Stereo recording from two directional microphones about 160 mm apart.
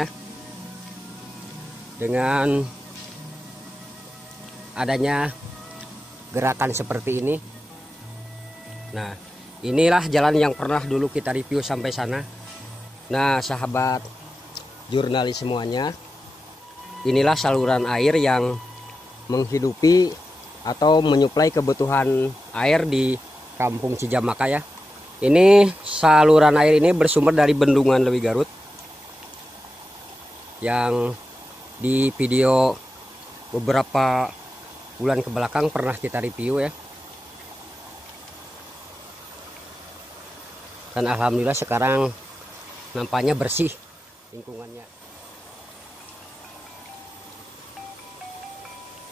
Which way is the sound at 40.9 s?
5° right (ahead or behind).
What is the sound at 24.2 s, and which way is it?
Speech, 5° right (ahead or behind).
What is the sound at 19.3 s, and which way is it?
Speech, 20° left (ahead or behind).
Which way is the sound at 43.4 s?
15° right (ahead or behind).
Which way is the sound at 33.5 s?
Centre (ahead or behind).